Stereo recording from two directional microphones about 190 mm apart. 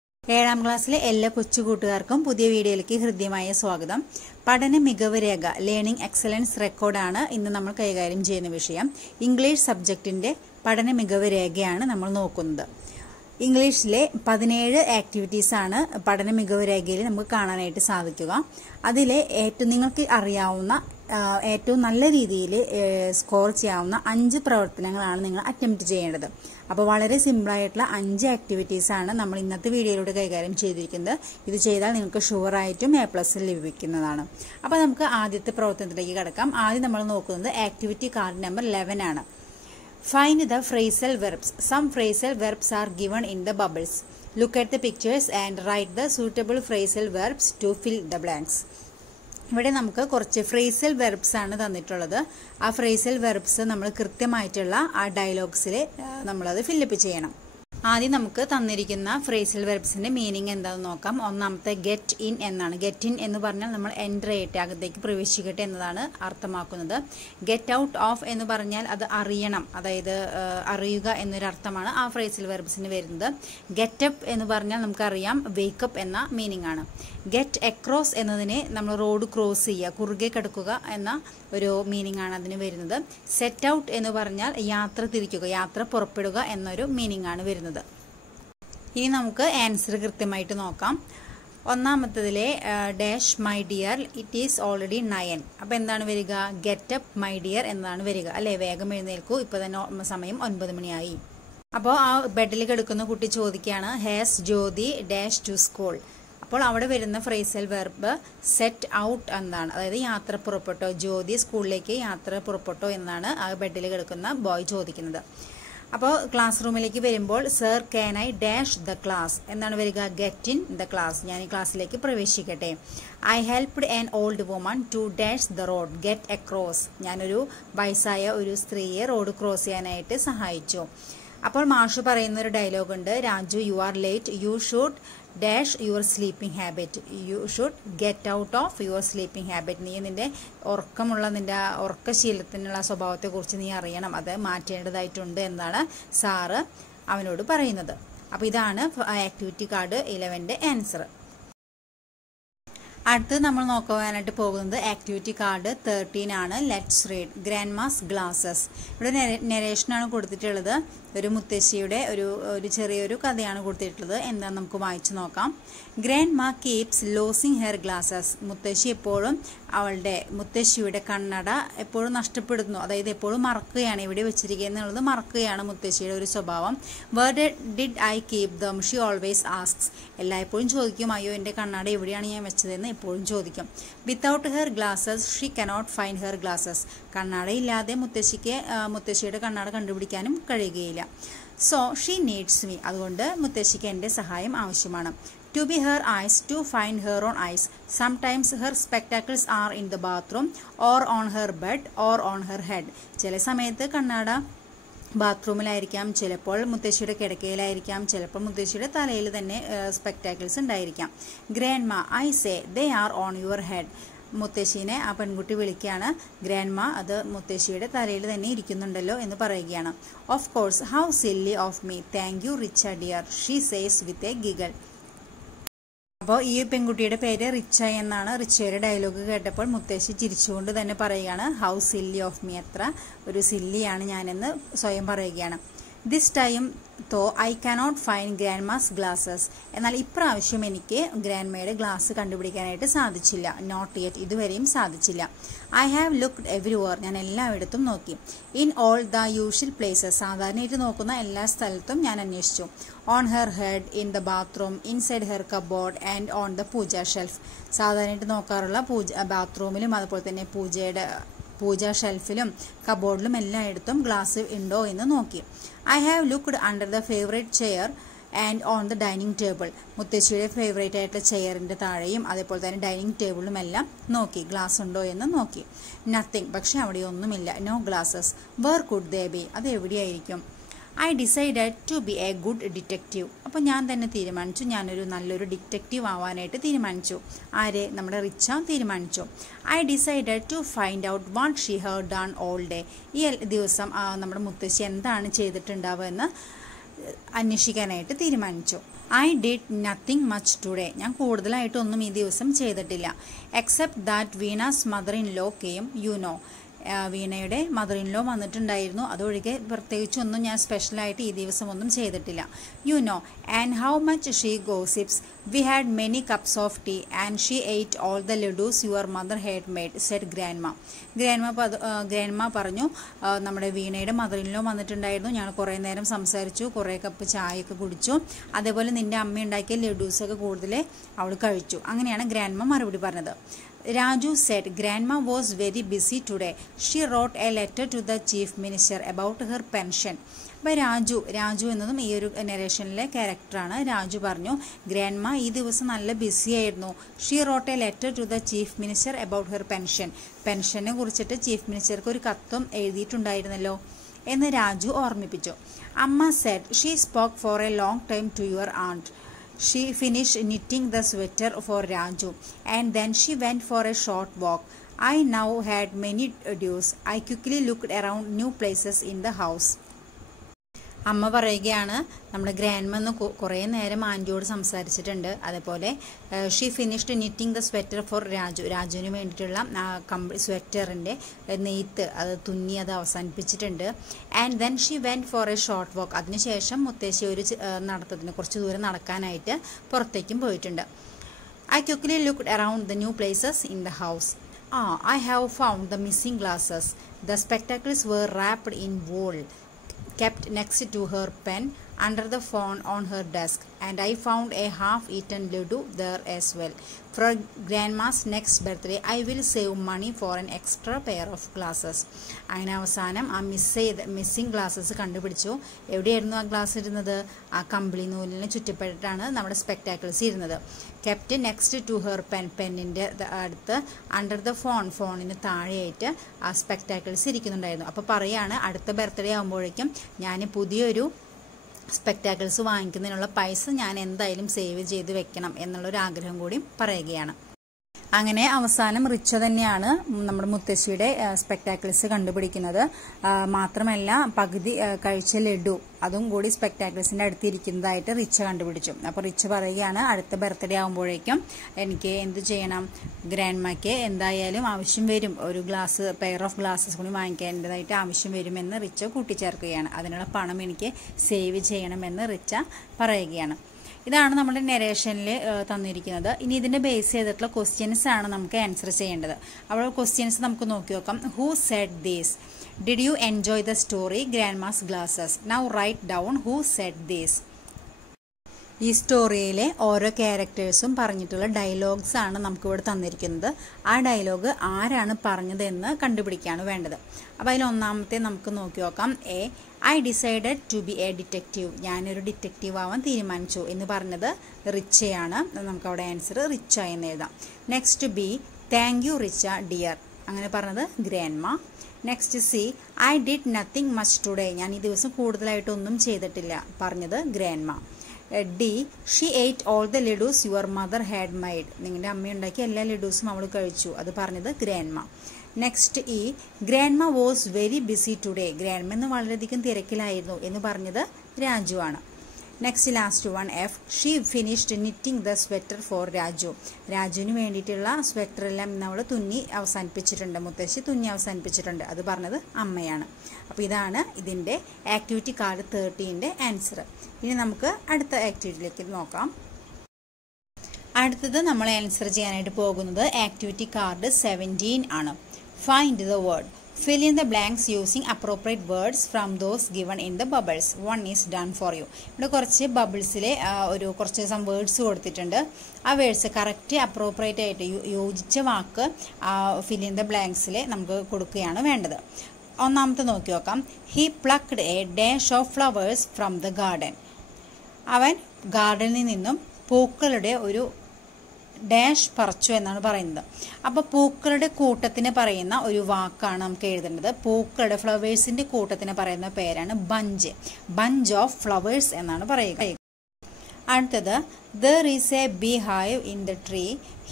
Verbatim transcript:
ഏഴാം ക്ലാസ്സിലെ എല്ലാ കൊച്ചുകൂട്ടുകാർക്കും പുതിയ വീഡിയോയിലേക്ക് ഹൃദ്യമായ സ്വാഗതം. പഠന മികവ് രേഖ ലേണിംഗ് എക്സലൻസ് റെക്കോർഡാണ് ഇന്ന് നമ്മൾ കൈകാര്യം ചെയ്യുന്ന വിഷയം. ഇംഗ്ലീഷ് സബ്ജക്റ്റിന്റെ പഠന മികവ് രേഖയാണ് നമ്മൾ നോക്കുന്നത്. ഇംഗ്ലീഷിലെ പതിനേഴ് ആക്ടിവിറ്റീസ് ആണ് പഠന മികവ് രേഖയിൽ നമുക്ക് കാണാനായിട്ട് സാധിക്കുക. അതിലെ ഏറ്റവും നിങ്ങൾക്ക് അറിയാവുന്ന ഏറ്റവും നല്ല രീതിയിൽ സ്കോർ ചെയ്യാവുന്ന അഞ്ച് പ്രവർത്തനങ്ങളാണ് നിങ്ങൾ അറ്റംപ്റ്റ് ചെയ്യേണ്ടത്. അപ്പോൾ വളരെ സിമ്പിളായിട്ടുള്ള അഞ്ച് ആക്ടിവിറ്റീസ് ആണ് നമ്മൾ ഇന്നത്തെ വീഡിയോയിലൂടെ കൈകാര്യം ചെയ്തിരിക്കുന്നത്. ഇത് ചെയ്താൽ നിങ്ങൾക്ക് ഷുവറായിട്ടും എ പ്ലസ് ലഭിക്കുന്നതാണ്. അപ്പോൾ നമുക്ക് ആദ്യത്തെ പ്രവർത്തനത്തിലേക്ക് കടക്കാം. ആദ്യം നമ്മൾ നോക്കുന്നത് ആക്ടിവിറ്റി കാർഡ് നമ്പർ ലെവൻ ആണ്. Find the phrasal verbs. Some phrasal verbs are given in the bubbles. Look at the pictures and write the suitable phrasal verbs to fill the blanks. ഇവിടെ നമുക്ക് കുറച്ച് ഫ്രേസൽ വെർബ്സ് ആണ് തന്നിട്ടുള്ളത്. ആ phrasal verbs നമ്മൾ കൃത്യമായിട്ടുള്ള ആ ഡയലോഗ്സിൽ നമ്മളത് ഫില്ലപ്പ് ചെയ്യണം. ആദ്യം നമുക്ക് തന്നിരിക്കുന്ന ഫ്രേസൽ വെർബ്സിന്റെ മീനിങ് എന്താണെന്ന് നോക്കാം. ഒന്നാമത്തെ ഗെറ്റ് ഇൻ എന്നാണ്. ഗെറ്റ് ഇൻ എന്ന് പറഞ്ഞാൽ നമ്മൾ എൻ്റർ ചെയ്യട്ടെ, അകത്തേക്ക് പ്രവേശിക്കട്ടെ എന്നതാണ് അർത്ഥമാക്കുന്നത്. ഗെറ്റ് ഔട്ട് ഓഫ് എന്ന് പറഞ്ഞാൽ അത് അറിയണം, അതായത് അറിയുക എന്നൊരർത്ഥമാണ് ആ ഫ്രേസൽ വെർബ്സിന് വരുന്നത്. ഗെറ്റ് അപ്പ് എന്ന് പറഞ്ഞാൽ നമുക്കറിയാം വേക്കപ്പ് എന്ന മീനിങ് ആണ്. ഗെറ്റ് അക്രോസ് എന്നതിനെ നമ്മൾ റോഡ് ക്രോസ് ചെയ്യുക, കുറുകെ കിടക്കുക എന്ന ഒരു മീനിങ് ആണ് അതിന് വരുന്നത്. സെറ്റ് ഔട്ട് എന്ന് പറഞ്ഞാൽ യാത്ര തിരിക്കുക, യാത്ര പുറപ്പെടുക എന്നൊരു മീനിങ് ആണ് വരുന്നത്. ഇനി നമുക്ക് ആൻസർ കൃത്യമായിട്ട് നോക്കാം. ഒന്നാമത്തതിലെ dash my dear it is already nine. അപ്പം എന്താണ് വരിക? ഗെറ്റ് അപ്പ് മൈ ഡിയർ എന്നതാണ് വരിക അല്ലേ. വേഗം എഴുന്നേൽക്കൂ, ഇപ്പൊ തന്നെ സമയം ഒൻപത് മണിയായി. അപ്പോൾ ആ ബെഡിൽ കിടക്കുന്ന കുട്ടി ചോദിക്കുകയാണ് has Jyothi dash to school. അപ്പോൾ അവിടെ വരുന്ന ഫ്രേസൽ വെർബ് സെറ്റ് ഔട്ട് എന്നാണ്, അതായത് യാത്ര പുറപ്പെട്ടോ, ജ്യോതി സ്കൂളിലേക്ക് യാത്ര പുറപ്പെട്ടോ എന്നാണ് ആ ബെഡിൽ കിടക്കുന്ന ബോയ് ചോദിക്കുന്നത്. അപ്പോൾ ക്ലാസ് റൂമിലേക്ക് വരുമ്പോൾ sir can I dash the class എന്നാണ് വരിക? ഗെറ്റ് ഇൻ ദ ക്ലാസ്, ഞാൻ ഈ ക്ലാസ്സിലേക്ക് പ്രവേശിക്കട്ടെ. I helped an old woman to dash the road get across. ഞാനൊരു വയസ്സായ ഒരു സ്ത്രീയെ റോഡ് ക്രോസ് ചെയ്യാനായിട്ട് സഹായിച്ചു. അപ്പോൾ മാഷ് പറയുന്ന ഒരു ഡയലോഗ് ഉണ്ട്, Raju you are late, you should dash your sleeping habit, you should get out of your sleeping habit. നീ നിന്റെ ഉറക്കമുള്ള നിന്റെ ഉറക്കശീലത്തിനുള്ള സ്വഭാവത്തെക്കുറിച്ച് നീ അറിയണം, അത് മാറ്റേണ്ടതായിട്ടുണ്ട് എന്നാണ് സാറ് അവനോട് പറയുന്നത്. അപ്പോൾ ഇതാണ് ആക്ടിവിറ്റി കാർഡ് ഇലവൻ്റെ ആൻസർ. അടുത്ത് നമ്മൾ നോക്കുവാനായിട്ട് പോകുന്നത് ആക്ടിവിറ്റി കാർഡ് തേർട്ടീൻ ആണ്. Let's read grandmas glasses. ഇവിടെ നെരേഷനാണ് കൊടുത്തിട്ടുള്ളത്. ഒരു മുത്തശ്ശിയുടെ ഒരു ഒരു ചെറിയൊരു കഥയാണ് കൊടുത്തിട്ടുള്ളത്. എന്താണെന്ന് നമുക്ക് വായിച്ചു നോക്കാം. ഗ്രാൻഡ് മാ കീപ്സ് ലോസിങ് ഹെയർ ഗ്ലാസസ്. മുത്തശ്ശി എപ്പോഴും അവളുടെ മുത്തശ്ശിയുടെ കണ്ണട എപ്പോഴും നഷ്ടപ്പെടുന്നു, അതായത് എപ്പോഴും മറക്കുകയാണ്, ഇവിടെ വെച്ചിരിക്കുക എന്നുള്ളത് മറക്കുകയാണ് മുത്തശ്ശിയുടെ ഒരു സ്വഭാവം. Where did I keep them Xi always asks. എല്ലായ്പ്പോഴും ചോദിക്കും അയ്യോ എൻ്റെ കണ്ണട എവിടെയാണ് ഞാൻ വെച്ചതെന്ന് എപ്പോഴും ചോദിക്കും. Without hair glasses she cannot find hair glasses. കണ്ണടയില്ലാതെ മുത്തശ്ശിക്ക് മുത്തശ്ശിയുടെ കണ്ണട കണ്ടുപിടിക്കാനും കഴിയുകയില്ല. So she needs me. അതുകൊണ്ട് മുത്തശ്ശിക്ക് എൻ്റെ സഹായം ആവശ്യമാണ്. To be her eyes, to find her own eyes. Sometimes her spectacles are in the bathroom or on her bed or on her head. ചില സമയത്ത് കണ്ണാട ബാത്റൂമിലായിരിക്കാം, ചിലപ്പോൾ മുത്തശ്ശിയുടെ കിടക്കയിലായിരിക്കാം, ചിലപ്പോൾ മുത്തശ്ശിയുടെ തലയിൽ തന്നെ സ്പെക്ടാക്കിൾസ് ഉണ്ടായിരിക്കാം. Grandma I say they are on your head. മുത്തശ്ശീനെ ആ പെൺകുട്ടി വിളിക്കുകയാണ്. ഗ്രാൻഡ്മ അത് മുത്തശ്ശിയുടെ തലയിൽ തന്നെ ഇരിക്കുന്നുണ്ടല്ലോ എന്ന് പറയുകയാണ്. Of course, how silly of me, thank you Richa dear, she says with a ഗിഗൾ. അപ്പോൾ ഈ പെൺകുട്ടിയുടെ പേര് റിച്ച എന്നാണ്. റിച്ചയുടെ ഡയലോഗ് കേട്ടപ്പോൾ മുത്തശ്ശി ചിരിച്ചുകൊണ്ട് തന്നെ പറയുകയാണ് ഹൗ സില്ലി ഓഫ് മീ, എത്ര ഒരു സില്ലിയാണ് ഞാനെന്ന് സ്വയം പറയുകയാണ്. ദിസ് ടൈം തോ I cannot find grandmas glasses. എന്നാൽ ഇപ്രാവശ്യം എനിക്ക് ഗ്രാൻഡ്മയുടെ ഗ്ലാസ് കണ്ടുപിടിക്കാനായിട്ട് സാധിച്ചില്ല. നോട്ട് യെറ്റ്, ഇതുവരെയും സാധിച്ചില്ല. I have looked everywhere. ഞാൻ എല്ലായിടത്തും നോക്കി. In all the usual places. സാധാരണയായിട്ട് നോക്കുന്ന എല്ലാ സ്ഥലത്തും ഞാൻ അന്വേഷിച്ചു. On her head, in the bathroom, inside her cupboard and on the puja shelf. സാധാരണയായിട്ട് നോക്കാറുള്ള പൂജ ബാത്റൂമിലും അതുപോലെ തന്നെ പൂജയുടെ പൂജ ഷെൽഫിലും കബോർഡിലും എല്ലായിടത്തും ഗ്ലാസ് ഉണ്ടോ എന്ന് നോക്കി. I have looked under the favourite chair and on the dining table. മുത്തശ്ശിയുടെ ഫേവറേറ്റ് ആയിട്ടുള്ള ചെയറിൻ്റെ താഴെയും അതേപോലെ തന്നെ ഡൈനിങ് ടേബിളിലും എല്ലാം നോക്കി, ഗ്ലാസ് ഉണ്ടോ എന്ന് നോക്കി. നത്തിങ്, പക്ഷെ അവിടെ ഒന്നുമില്ല. No glasses. Where could they B, അത് എവിടെയായിരിക്കും? I decided to B A good detective. അപ്പോൾ ഞാൻ തന്നെ തീരുമാനിച്ചു, ഞാനൊരു നല്ലൊരു ഡിറ്റക്റ്റീവ് ആവാനായിട്ട് തീരുമാനിച്ചു. ആര്? നമ്മുടെ റിച്ച തീരുമാനിച്ചു. I decided to find out what she had done all day. ഈ ദിവസം നമ്മുടെ മുത്തശ്ശി എന്താണ് ചെയ്തിട്ടുണ്ടാവുക എന്ന് അന്വേഷിക്കാനായിട്ട് തീരുമാനിച്ചു. I did nothing much today. ഞാൻ കൂടുതലായിട്ടൊന്നും ഈ ദിവസം ചെയ്തിട്ടില്ല. Except that Veena's mother in law കെയും യു നോ. വീണയുടെ മദർ ഇൻ ലോ വന്നിട്ടുണ്ടായിരുന്നു, അതൊഴികെ പ്രത്യേകിച്ചൊന്നും ഞാൻ സ്പെഷ്യലായിട്ട് ഈ ദിവസം ഒന്നും ചെയ്തിട്ടില്ല. You know and how much she gossips. We had many cups of tea and she eight all the laddoos your mother had made Z grandma. Grandma grandma പറഞ്ഞു, നമ്മുടെ വീണയുടെ മദർ ഇൻ ലോ വന്നിട്ടുണ്ടായിരുന്നു, ഞങ്ങൾ കുറേ നേരം സംസാരിച്ചു, കുറേ കപ്പ് ചായയൊക്കെ കുടിച്ചു, അതേപോലെ നിൻ്റെ അമ്മ ഉണ്ടാക്കിയ ലഡൂസൊക്കെ കൂടുതൽ അവൾ കഴിച്ചു. അങ്ങനെയാണ് ഗ്രാൻഡ്മ മറുപടി പറഞ്ഞത്. Raju said grandma was very busy today. She wrote a letter to the chief minister about her pension. അപ്പോൾ രാജു രാജു എന്നതും ഈ ഒരു നരേഷനിലെ ക്യാരക്ടറാണ്. രാജു പറഞ്ഞു ഗ്രാൻഡ്മ ഈ ദിവസം നല്ല ബിസി ആയിരുന്നു. She wrote a letter to the chief minister about her pension. പെൻഷനെ കുറിച്ചിട്ട് ചീഫ് മിനിസ്റ്റർക്ക് ഒരു കത്തും എഴുതിയിട്ടുണ്ടായിരുന്നല്ലോ എന്ന് രാജു ഓർമ്മിപ്പിച്ചു. അമ്മ said she spoke four A long time to your ആണ്ട്. She finished knitting the sweater for Raju and then she went for a short walk. I now had many dues. I quickly looked around new places in the house. അമ്മ പറയുകയാണ് നമ്മുടെ grandma ഒന്ന് കുറേ നേരം ആൻറ്റിയോട് സംസാരിച്ചിട്ടുണ്ട്. അതേപോലെ she finished knitting the sweater four Raju. രാജുവിന് വേണ്ടിയിട്ടുള്ള കംപ്ലീ സ്വെറ്ററിൻ്റെ നെയ്ത്ത് അത് തുന്നി അത് അവസാനിപ്പിച്ചിട്ടുണ്ട്. And then she went for A short വാക്ക്. അതിനുശേഷം മുത്തശ്ശി ഒരു നടത്തത്തിന് കുറച്ച് ദൂരം നടക്കാനായിട്ട് പുറത്തേക്കും പോയിട്ടുണ്ട്. I quickly looked around the new places in the house. Ah, I have found the missing glasses. The spectacles were wrapped in wool, kept next to her pen under the phone on her desk, and I found a half-eaten laddu there as well. For grandma's next birthday, I will save money for an extra pair of glasses. അങ്ങനെ അവസാനം ആ miss ചെയ്ത missing glasses കണ്ടുപിടിച്ചു. എവിടെയായിരുന്നു ആ glass ഇരുന്നത്? ആ കമ്പിളി നൂലിന് ചുറ്റപ്പെട്ടിട്ടാണ് നമ്മുടെ സ്പെക്ടാക്കിൾസ് ഇരുന്നത്. Kept next to her pen. പെന്നിൻ്റെ അടുത്ത് അണ്ടർ ദ ഫോൺ ഫോണിന് താഴെയായിട്ട് ആ സ്പെക്ടാക്കിൾസ് ഇരിക്കുന്നുണ്ടായിരുന്നു. അപ്പോൾ പറയാണ് അടുത്ത ബർത്ത്ഡേ ആകുമ്പോഴേക്കും ഞാൻ പുതിയൊരു സ്പെക്ടാക്കിൾസ് വാങ്ങിക്കുന്നതിനുള്ള പൈസ ഞാൻ എന്തായാലും സേവ് ചെയ്ത് വെക്കണം എന്നുള്ളൊരു ആഗ്രഹം കൂടി പറയുകയാണ്. അങ്ങനെ അവസാനം റിച്ച തന്നെയാണ് നമ്മുടെ മുത്തശ്ശിയുടെ സ്പെക്ടാക്കിൾസ് കണ്ടുപിടിക്കുന്നത്. മാത്രമല്ല പകുതി കഴിച്ച ലഡു അതും കൂടി സ്പെക്ടാക്കിൾസിൻ്റെ അടുത്ത് ഇരിക്കുന്നതായിട്ട് റിച്ച കണ്ടുപിടിച്ചു. അപ്പോൾ റിച്ച പറയുകയാണ് അടുത്ത ബർത്ത്ഡേ ആകുമ്പോഴേക്കും എനിക്ക് എന്ത് ചെയ്യണം, ഗ്രാൻഡ്മയ്ക്ക് എന്തായാലും ആവശ്യം വരും, ഒരു ഗ്ലാസ് പെയർ ഓഫ് ഗ്ലാസ്സസ് കൂടി വാങ്ങിക്കേണ്ടതായിട്ട് ആവശ്യം വരുമെന്ന് റിച്ച കൂട്ടിച്ചേർക്കുകയാണ്. അതിനുള്ള പണം എനിക്ക് സേവ് ചെയ്യണമെന്ന് റിച്ച പറയുകയാണ്. ഇതാണ് നമ്മുടെ നരേഷനിൽ തന്നിരിക്കുന്നത്. ഇനി ഇതിൻ്റെ ബേസ് ചെയ്തിട്ടുള്ള ക്വസ്റ്റ്യൻസ് ആണ് നമുക്ക് ആൻസർ ചെയ്യേണ്ടത്. അപ്പോൾ ക്വസ്റ്റ്യൻസ് നമുക്ക് നോക്കി നോക്കാം. Who said these? Did you enjoy the story grandmas glasses? Now write down who said these. ഈ സ്റ്റോറിയിലെ ഓരോ ക്യാരക്ടേഴ്സും പറഞ്ഞിട്ടുള്ള ഡയലോഗ്സ് ആണ് നമുക്കിവിടെ തന്നിരിക്കുന്നത്. ആ ഡയലോഗ് ആരാണ് പറഞ്ഞതെന്ന് കണ്ടുപിടിക്കുകയാണ് വേണ്ടത്. അപ്പോൾ അതിൽ ഒന്നാമത്തെ നമുക്ക് നോക്കി നോക്കാം. A I decided to B A detective. ഞാനൊരു ഡിറ്റക്റ്റീവ് ആവാൻ തീരുമാനിച്ചു എന്ന് പറഞ്ഞത് റിച്ചയാണ്. നമുക്കവിടെ ആൻസർ റിച്ച എന്ന് എഴുതാം. Next B thank you Richa dear. അങ്ങനെ പറഞ്ഞത് grandma. Next C I did nothing much today. ഞാൻ ഈ ദിവസം കൂടുതലായിട്ടൊന്നും ചെയ്തിട്ടില്ല പറഞ്ഞത് grandma. D she eight all the laddoos your mother had made. നിങ്ങളുടെ അമ്മയുണ്ടാക്കിയ എല്ലാ ലഡൂസും അവൾ കഴിച്ചു. അത് പറഞ്ഞത് grandma. Next E grandma was very busy today. Grandma ഇന്ന് വളരെയധികം തിരക്കിലായിരുന്നു എന്ന് പറഞ്ഞത് രാജു ആണ്. Next last one F she finished knitting the sweater four Raju. രാജുവിന് വേണ്ടിയിട്ടുള്ള സ്വെറ്ററെല്ലാം നമ്മൾ തുന്നി അവസാനിപ്പിച്ചിട്ടുണ്ട്, മുത്തശ്ശി തുന്നി അവസാനിപ്പിച്ചിട്ടുണ്ട്. അത് പറഞ്ഞത് അമ്മയാണ്. അപ്പോൾ ഇതാണ് ഇതിൻ്റെ ആക്ടിവിറ്റി കാർഡ് തേർട്ടീൻ്റെ ആൻസർ. ഇനി നമുക്ക് അടുത്ത ആക്ടിവിറ്റിയിലേക്ക് നോക്കാം. അടുത്തത് നമ്മൾ ആൻസർ ചെയ്യാനായിട്ട് പോകുന്നത് ആക്ടിവിറ്റി കാർഡ് സെവൻറ്റീൻ ആണ്. Find the word. Fill in the blanks using appropriate words from those given in the bubbles. One is done for you. ഇവിടെ കുറച്ച് ബബിൾസിലെ ഒരു കുറച്ച് സം വേർഡ്സ് കൊടുത്തിട്ടുണ്ട്. ആ വേർഡ്സ് കറക്റ്റ് അപ്രോപ്രിയേറ്റ് ആയിട്ട് യോജിച്ച വാക്ക് ഫിൽ ഇൻ ദ ബ്ലാങ്ക്സിൽ നമുക്ക് കൊടുക്കുകയാണ് വേണ്ടത്. ഒന്നാമത്തെ നോക്കി നോക്കാം. He plucked A dash of flowers from the garden. അവൻ ഗാർഡനിൽ നിന്നും പൂക്കളുടെ ഒരു ഡാഷ് പറിച്ചു എന്നാണ് പറയുന്നത്. അപ്പോൾ പൂക്കളുടെ കൂട്ടത്തിന് പറയുന്ന ഒരു വാക്കാണ് നമുക്ക് എഴുതേണ്ടത്. പൂക്കളുടെ ഫ്ലവേഴ്സിൻ്റെ കൂട്ടത്തിന് പറയുന്ന പേരാണ് ബഞ്ച്. ബഞ്ച് ഓഫ് ഫ്ലവേഴ്സ് എന്നാണ് പറയുക. അടുത്തത് there is A B hive in the tree.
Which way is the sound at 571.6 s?
Centre (ahead or behind).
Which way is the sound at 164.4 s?
5° left (ahead or behind).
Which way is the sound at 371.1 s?
5° left (ahead or behind).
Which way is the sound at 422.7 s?
15° left (ahead or behind).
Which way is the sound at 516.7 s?
10° left (ahead or behind).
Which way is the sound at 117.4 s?
10° left (ahead or behind).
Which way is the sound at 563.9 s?
Centre (ahead or behind).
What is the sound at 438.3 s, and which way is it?
A woman's voice, 5° right (ahead or behind).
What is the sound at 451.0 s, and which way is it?
A woman's voice, 5° left (ahead or behind).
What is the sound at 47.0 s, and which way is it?
A woman's voice, centre (ahead or behind).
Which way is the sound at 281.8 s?
Centre (ahead or behind).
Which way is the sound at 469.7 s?
Centre (ahead or behind).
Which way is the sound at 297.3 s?
Centre (ahead or behind).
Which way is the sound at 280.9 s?
Centre (ahead or behind).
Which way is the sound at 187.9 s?
Centre (ahead or behind).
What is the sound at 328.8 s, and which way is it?
A woman's voice, centre (ahead or behind).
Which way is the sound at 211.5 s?
10° left (ahead or behind).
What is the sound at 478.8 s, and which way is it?
Speech, 5° left (ahead or behind).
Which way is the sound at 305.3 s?
5° left (ahead or behind).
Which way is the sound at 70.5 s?
5° left (ahead or behind).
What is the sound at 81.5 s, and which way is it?
A woman's voice, 15° left (ahead or behind).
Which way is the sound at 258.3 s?
20° left (ahead or behind).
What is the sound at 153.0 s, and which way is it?
A woman's voice, centre (ahead or behind).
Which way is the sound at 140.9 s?
10° left (ahead or behind).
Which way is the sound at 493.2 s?
10° left (ahead or behind).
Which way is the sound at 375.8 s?
10° left (ahead or behind).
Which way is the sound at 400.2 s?
15° left (ahead or behind).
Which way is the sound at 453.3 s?
Centre (ahead or behind).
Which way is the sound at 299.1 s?
5° left (ahead or behind).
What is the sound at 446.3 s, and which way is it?
A woman's voice, 15° right (ahead or behind).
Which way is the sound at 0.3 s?
10° left (ahead or behind).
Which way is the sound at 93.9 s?
Centre (ahead or behind).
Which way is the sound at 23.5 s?
10° right (ahead or behind).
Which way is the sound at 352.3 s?
5° left (ahead or behind).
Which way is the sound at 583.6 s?
Centre (ahead or behind).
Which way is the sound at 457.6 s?
15° left (ahead or behind).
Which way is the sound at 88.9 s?
Centre (ahead or behind).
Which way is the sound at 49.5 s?
5° left (ahead or behind).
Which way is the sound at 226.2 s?
10° left (ahead or behind).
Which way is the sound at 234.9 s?
15° left (ahead or behind).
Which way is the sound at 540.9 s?
Centre (ahead or behind).